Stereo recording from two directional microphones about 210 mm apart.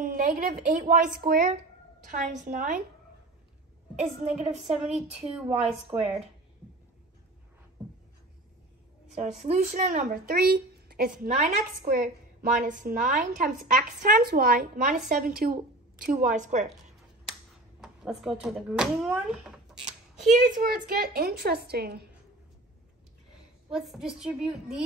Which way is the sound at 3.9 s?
35° right (ahead or behind).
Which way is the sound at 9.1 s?
30° right (ahead or behind).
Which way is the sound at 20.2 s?
40° right (ahead or behind).